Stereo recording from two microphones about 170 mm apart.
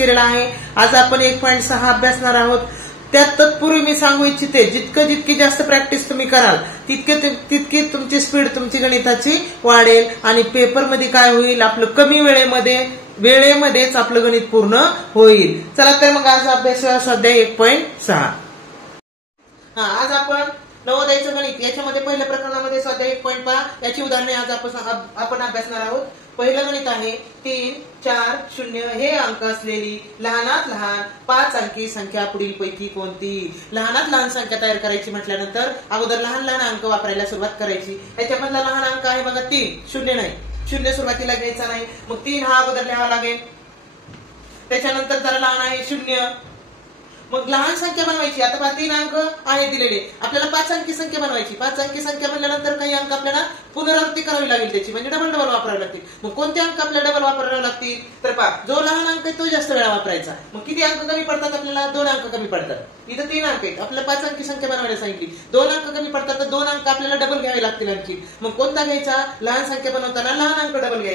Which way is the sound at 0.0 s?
10° left (ahead or behind).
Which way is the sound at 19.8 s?
25° left (ahead or behind).